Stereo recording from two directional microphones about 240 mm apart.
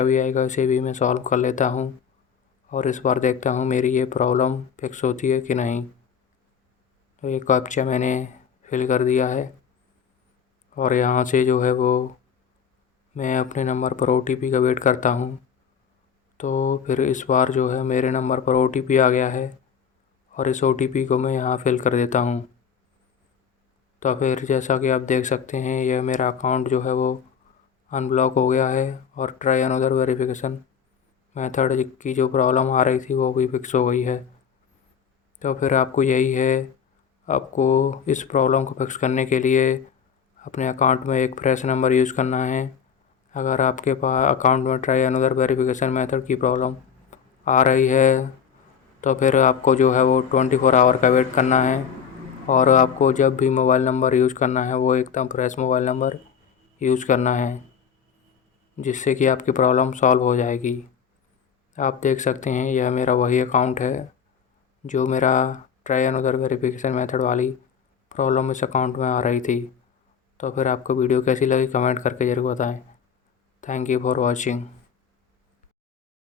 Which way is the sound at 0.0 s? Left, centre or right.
Left.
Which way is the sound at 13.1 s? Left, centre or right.
Left.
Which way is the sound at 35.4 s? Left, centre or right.
Left.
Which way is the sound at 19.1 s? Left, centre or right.
Left.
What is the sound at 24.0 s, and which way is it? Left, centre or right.
Speech, left.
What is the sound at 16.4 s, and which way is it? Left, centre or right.
Speech, left.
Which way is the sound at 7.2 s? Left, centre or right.
Left.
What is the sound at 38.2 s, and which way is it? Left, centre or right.
Speech, left.